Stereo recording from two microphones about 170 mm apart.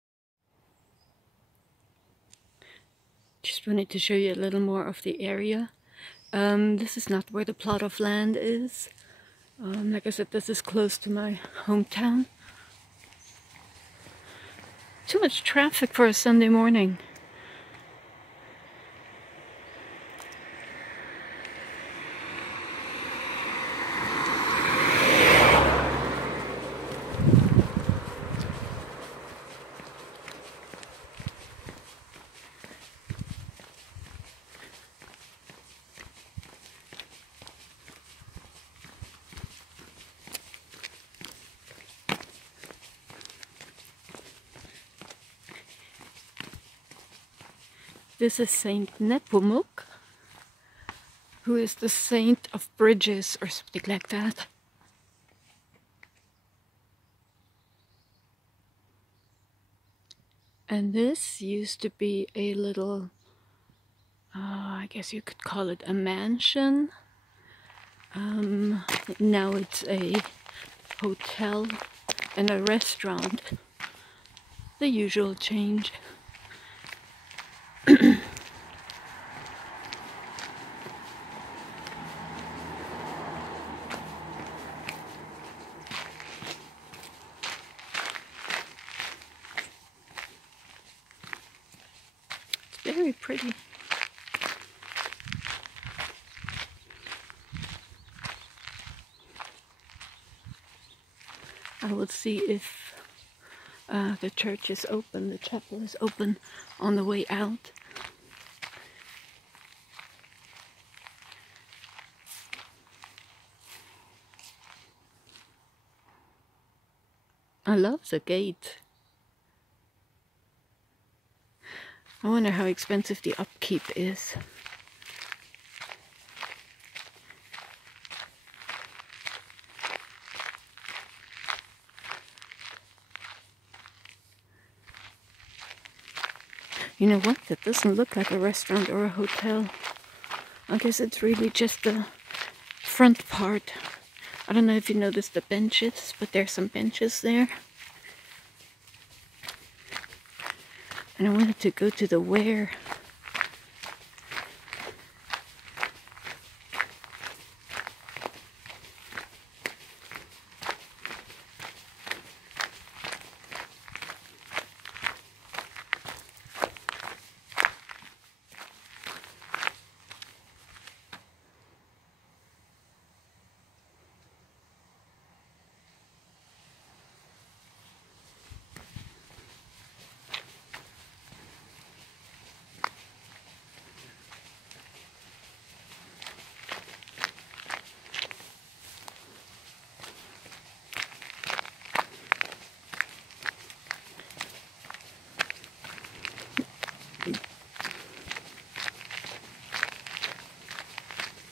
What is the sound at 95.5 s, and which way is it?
Walk, 10° right (ahead or behind).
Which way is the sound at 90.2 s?
10° right (ahead or behind).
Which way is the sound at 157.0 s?
10° left (ahead or behind).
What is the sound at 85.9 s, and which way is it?
Walk, 5° right (ahead or behind).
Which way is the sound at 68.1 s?
5° right (ahead or behind).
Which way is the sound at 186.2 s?
Centre (ahead or behind).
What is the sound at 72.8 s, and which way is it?
Speech, 5° right (ahead or behind).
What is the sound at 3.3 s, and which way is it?
Speech, 5° right (ahead or behind).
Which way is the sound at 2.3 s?
Centre (ahead or behind).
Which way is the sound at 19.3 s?
40° left (ahead or behind).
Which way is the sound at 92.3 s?
5° right (ahead or behind).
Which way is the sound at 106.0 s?
Centre (ahead or behind).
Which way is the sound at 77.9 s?
5° right (ahead or behind).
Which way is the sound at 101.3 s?
5° right (ahead or behind).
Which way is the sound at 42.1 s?
Centre (ahead or behind).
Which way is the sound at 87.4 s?
5° right (ahead or behind).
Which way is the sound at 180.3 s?
Centre (ahead or behind).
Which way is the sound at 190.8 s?
Centre (ahead or behind).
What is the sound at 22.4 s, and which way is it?
Vehicle, 30° left (ahead or behind).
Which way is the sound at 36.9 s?
10° left (ahead or behind).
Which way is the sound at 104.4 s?
15° left (ahead or behind).